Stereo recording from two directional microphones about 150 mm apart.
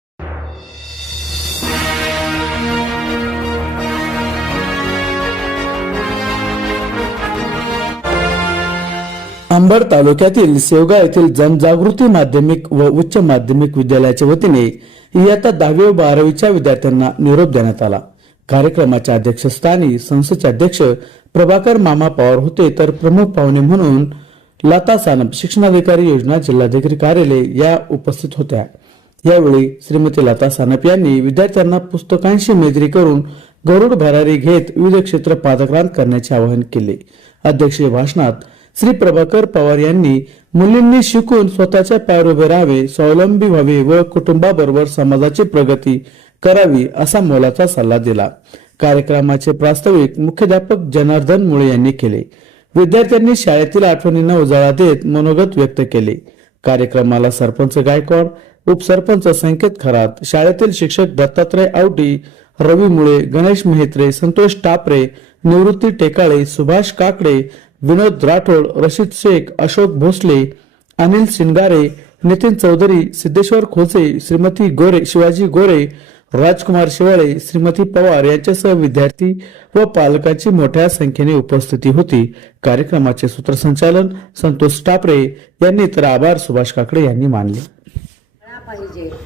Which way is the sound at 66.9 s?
45° right (ahead or behind).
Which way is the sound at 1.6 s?
Centre (ahead or behind).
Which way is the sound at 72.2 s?
50° right (ahead or behind).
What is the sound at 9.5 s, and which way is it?
Speech, 35° right (ahead or behind).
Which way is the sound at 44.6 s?
40° right (ahead or behind).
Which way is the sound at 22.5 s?
35° right (ahead or behind).